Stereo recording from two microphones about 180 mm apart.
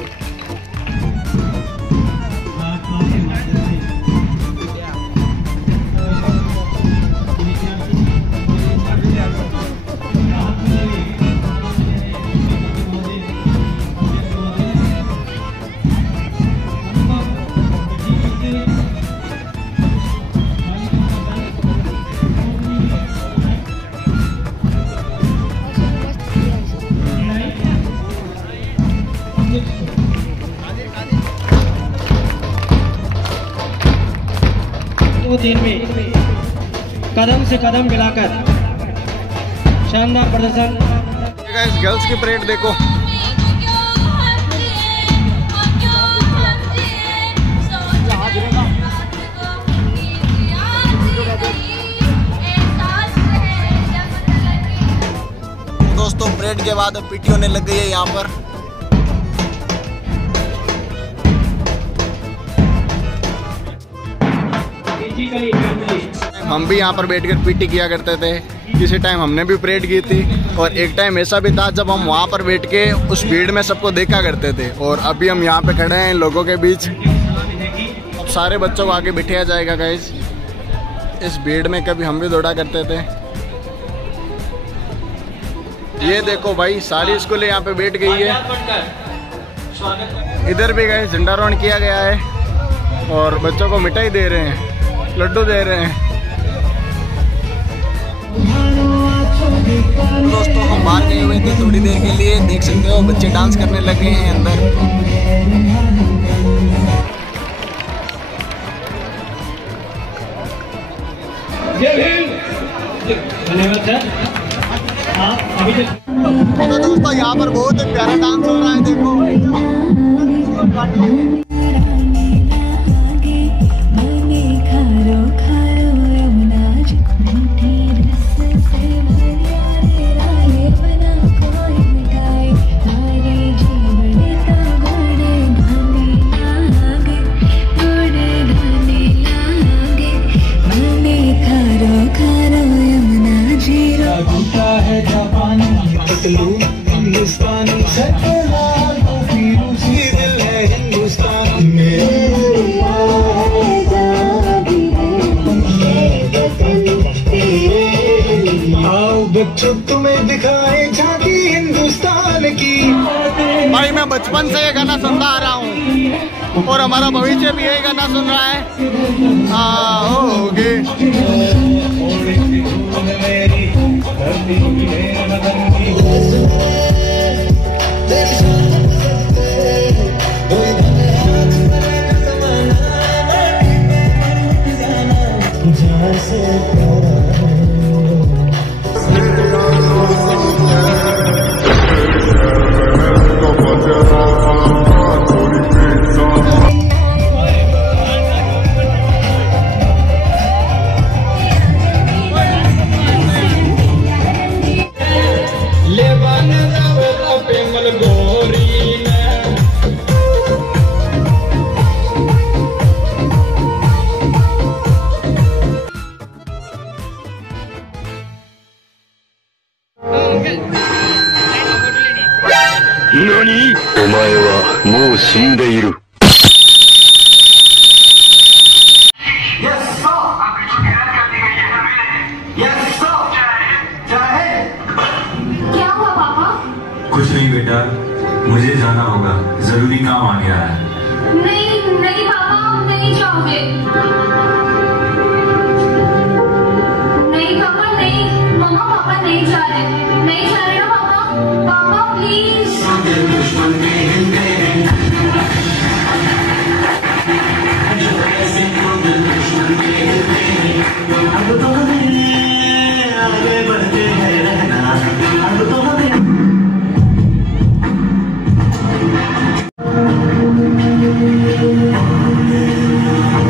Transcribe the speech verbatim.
दिन में कदम से कदम मिलाकर शानदार प्रदर्शन। गर्ल्स की परेड देखो, दोस्तों परेड के बाद पीटी होने लग गई है यहाँ पर। हम भी यहाँ पर बैठकर पीटी किया करते थे, किसी टाइम हमने भी परेड की थी, और एक टाइम ऐसा भी था जब हम वहाँ पर बैठ के उस भीड़ में सबको देखा करते थे, और अभी हम यहाँ पे खड़े हैं लोगों के बीच। अब सारे बच्चों को आगे बिठाया जाएगा गाइस। इस भीड़ में कभी हम भी दौड़ा करते थे। ये देखो भाई सारी स्कूलें यहाँ पे बैठ गई है। इधर भी गाइस झंडारोहण किया गया है और बच्चों को मिठाई दे रहे हैं, लड्डू दे रहे हैं। दोस्तों हम बाहर गए हुए थे थोड़ी देर के लिए, देख सकते हो बच्चे डांस करने लगे हैं अंदर। तो दोस्तों यहाँ पर बहुत प्यारा डांस हो रहा है, देखो। तुम्हें दिखाए झांकी हिंदुस्तान की। भाई मैं बचपन से ये गाना सुनता आ रहा हूँ और हमारा भविष्य भी यही गाना सुन रहा है। आओगे कुछ नहीं बेटा, मुझे जाना होगा, जरूरी काम आ गया है। नहीं नहीं पापा, हम नहीं जाओगे। नहीं पापा नहीं, मम्मा पापा नहीं जा रहे, नहीं जा रहे ना पापा, पापा प्लीज। आगे बढ़ते हैं रहना, अब तो हमें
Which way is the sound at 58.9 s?
35° right (ahead or behind).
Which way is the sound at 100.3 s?
Centre (ahead or behind).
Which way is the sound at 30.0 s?
Centre (ahead or behind).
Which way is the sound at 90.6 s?
5° left (ahead or behind).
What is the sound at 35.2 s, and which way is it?
Music, 65° left (ahead or behind).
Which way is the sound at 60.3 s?
60° right (ahead or behind).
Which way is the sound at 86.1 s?
5° left (ahead or behind).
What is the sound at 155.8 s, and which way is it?
Music, 45° right (ahead or behind).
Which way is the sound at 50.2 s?
35° left (ahead or behind).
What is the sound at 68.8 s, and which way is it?
Speech, 5° left (ahead or behind).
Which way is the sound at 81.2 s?
5° right (ahead or behind).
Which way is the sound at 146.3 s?
55° right (ahead or behind).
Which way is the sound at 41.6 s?
Centre (ahead or behind).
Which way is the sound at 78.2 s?
5° right (ahead or behind).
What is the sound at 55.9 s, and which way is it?
Music, centre (ahead or behind).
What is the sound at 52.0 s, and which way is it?
Music, 25° left (ahead or behind).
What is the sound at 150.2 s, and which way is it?
Music, 50° right (ahead or behind).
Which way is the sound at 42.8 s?
30° left (ahead or behind).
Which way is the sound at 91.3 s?
10° left (ahead or behind).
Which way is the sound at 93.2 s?
10° left (ahead or behind).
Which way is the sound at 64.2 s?
Centre (ahead or behind).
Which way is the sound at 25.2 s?
Centre (ahead or behind).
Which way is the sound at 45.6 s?
30° left (ahead or behind).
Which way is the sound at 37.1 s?
65° left (ahead or behind).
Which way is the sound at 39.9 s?
65° left (ahead or behind).